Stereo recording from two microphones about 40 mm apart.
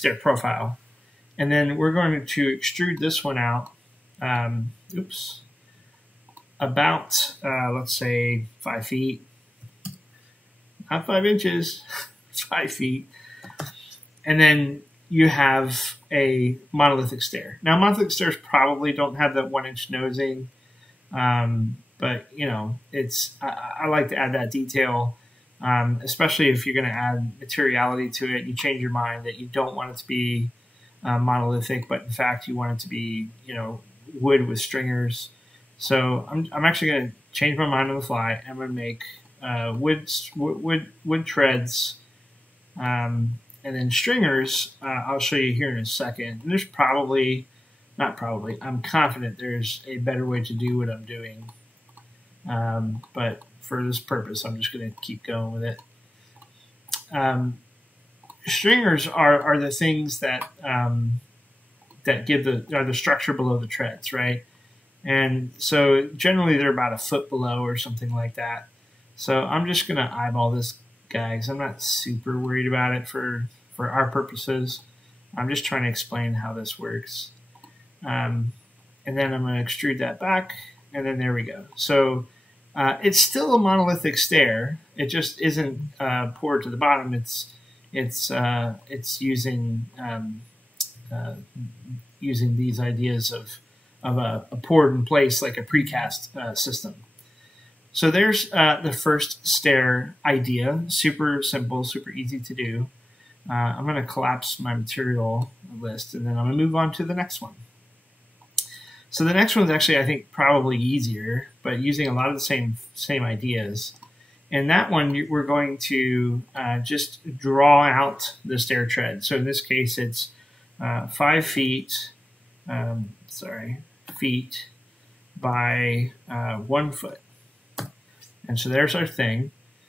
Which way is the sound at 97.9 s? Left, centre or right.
Centre.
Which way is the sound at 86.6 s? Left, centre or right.
Centre.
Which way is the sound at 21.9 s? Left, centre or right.
Centre.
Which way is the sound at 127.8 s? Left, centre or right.
Centre.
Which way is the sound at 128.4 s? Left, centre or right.
Centre.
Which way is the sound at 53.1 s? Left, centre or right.
Centre.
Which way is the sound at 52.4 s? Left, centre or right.
Centre.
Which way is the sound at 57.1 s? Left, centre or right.
Centre.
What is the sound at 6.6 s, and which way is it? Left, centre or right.
Speech, centre.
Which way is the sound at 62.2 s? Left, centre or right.
Centre.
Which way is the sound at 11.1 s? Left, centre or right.
Centre.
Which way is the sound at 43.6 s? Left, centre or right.
Centre.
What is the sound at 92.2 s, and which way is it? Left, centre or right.
Speech, centre.